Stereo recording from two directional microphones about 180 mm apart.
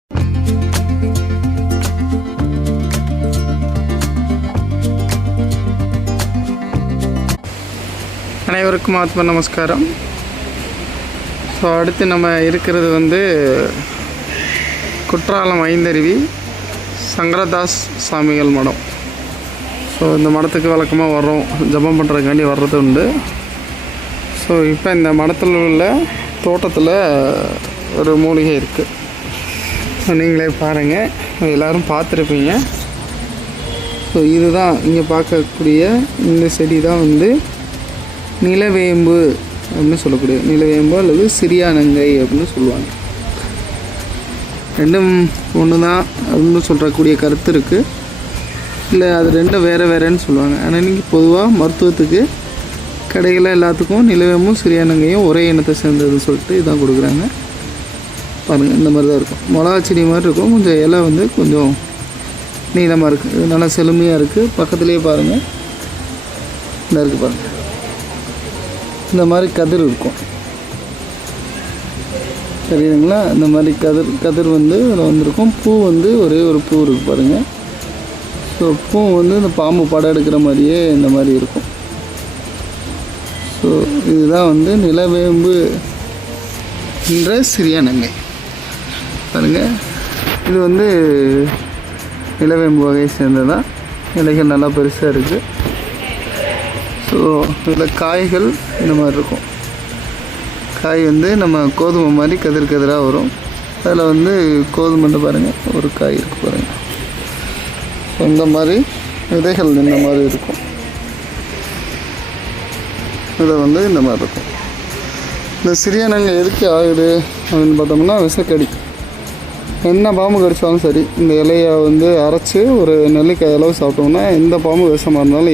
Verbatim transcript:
அனைவருக்கும் ஆத்ம நமஸ்காரம். ஸோ அடுத்து நம்ம இருக்கிறது வந்து குற்றாலம் ஐந்தருவி சங்கரதாஸ் சாமிகள் மடம். ஸோ இந்த மடத்துக்கு வழக்கமாக வர்றோம், ஜபம் பண்ணுறதுக்காண்டி வர்றது உண்டு. ஸோ இப்போ இந்த மடத்தில் உள்ள தோட்டத்தில் ஒரு மூலிகை இருக்குது. ஸோ நீங்களே பாருங்கள், எல்லோரும் பார்த்துருப்பீங்க. ஸோ இதுதான் இங்கே பார்க்கக்கூடிய இந்த செடி தான் வந்து நிலவேம்பு அப்படின்னு சொல்லக்கூடிய நிலவேம்பு அல்லது சிறியானங்கை அப்படின்னு சொல்லுவாங்க. ரெண்டும் ஒன்று தான் அப்படின்னு சொல்கிறக்கூடிய கருத்து இருக்குது. இல்லை அது ரெண்டும் வேறு வேறேன்னு சொல்லுவாங்க. ஆனால் இன்றைக்கி பொதுவாக மருத்துவத்துக்கு கடைகளில் எல்லாத்துக்கும் நிலவேம்பும் சிறியானங்கையும் ஒரே இனத்தை சேர்ந்ததுன்னு சொல்லிட்டு இதான் கொடுக்குறாங்க. பாருங்கள், இந்த மாதிரி தான் இருக்கும். மிளகா செடி மாதிரி இருக்கும். கொஞ்சம் இலை வந்து கொஞ்சம் நீளமாக இருக்குது. இது நல்லா செழுமையாக இருக்குது. பக்கத்துலேயே பாருங்கள், இந்த இருக்குது பாருங்கள், இந்த மாதிரி கதிர் இருக்கும். தெரியுதுங்களா? இந்த மாதிரி கதிர் கதிர் வந்து அதில் வந்திருக்கும். பூ வந்து ஒரே ஒரு பூ இருக்குது பாருங்கள். ஸோ பூ வந்து இந்த பாம்பு படம் எடுக்கிற மாதிரியே இந்த மாதிரி இருக்கும். ஸோ இதுதான் வந்து நிலவேம்பு என்ற சிறியானங்கை பாருங்கள். இது வந்து நிலவேம்பு வகையை சேர்ந்ததான். இலைகள் நல்லா பெருசாக இருக்குது. ஸோ இதில் காய்கள் இந்த மாதிரி இருக்கும். காய் வந்து நம்ம கோதுமை மாதிரி கதிர் கதிராக வரும். அதில் வந்து கோதுமைன்னு பாருங்கள் ஒரு காய் இருக்குது பாருங்கள். ஸோ இந்த மாதிரி விதைகள் இந்த மாதிரி இருக்கும். இதை வந்து இந்த மாதிரி இருக்கும். இந்த சிறியானங்கை எதுக்கு ஆகுது அப்படின்னு பார்த்தோம்னா விஷக்கடி. என்ன பாம்பு கடித்தாலும் சரி, இந்த இலையை வந்து அரைச்சி ஒரு நெல்லிக்காய் அளவு சாப்பிட்டோம்னா எந்த பாம்பு விஷமாக இருந்தாலும்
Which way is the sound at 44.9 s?
Centre (ahead or behind).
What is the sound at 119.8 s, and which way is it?
Speech, 10° left (ahead or behind).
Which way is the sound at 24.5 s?
Centre (ahead or behind).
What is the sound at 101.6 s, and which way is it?
Speech, 20° right (ahead or behind).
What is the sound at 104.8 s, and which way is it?
Speech, centre (ahead or behind).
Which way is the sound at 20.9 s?
5° right (ahead or behind).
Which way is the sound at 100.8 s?
5° right (ahead or behind).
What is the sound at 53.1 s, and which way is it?
Speech, 5° left (ahead or behind).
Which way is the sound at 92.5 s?
5° left (ahead or behind).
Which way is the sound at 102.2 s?
Centre (ahead or behind).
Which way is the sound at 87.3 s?
5° right (ahead or behind).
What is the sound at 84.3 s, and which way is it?
Speech, centre (ahead or behind).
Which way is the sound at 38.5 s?
Centre (ahead or behind).